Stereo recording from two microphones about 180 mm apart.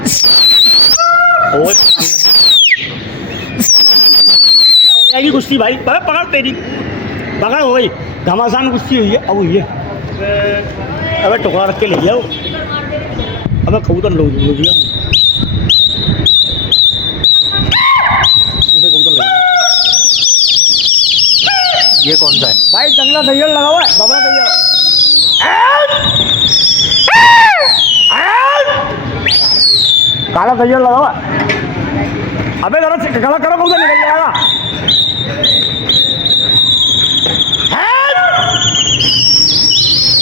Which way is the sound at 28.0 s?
15° right (ahead or behind).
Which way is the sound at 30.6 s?
20° left (ahead or behind).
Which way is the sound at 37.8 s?
25° left (ahead or behind).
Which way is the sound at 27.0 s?
5° left (ahead or behind).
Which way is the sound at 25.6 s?
15° left (ahead or behind).